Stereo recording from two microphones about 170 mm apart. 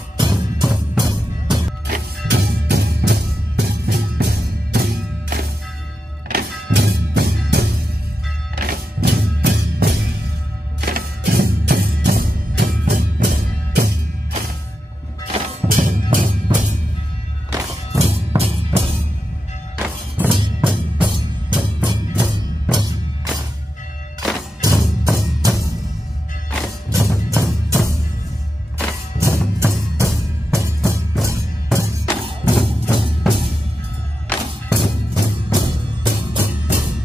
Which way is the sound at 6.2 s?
65° right (ahead or behind).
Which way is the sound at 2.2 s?
75° right (ahead or behind).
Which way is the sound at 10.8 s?
60° right (ahead or behind).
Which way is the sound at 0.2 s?
25° right (ahead or behind).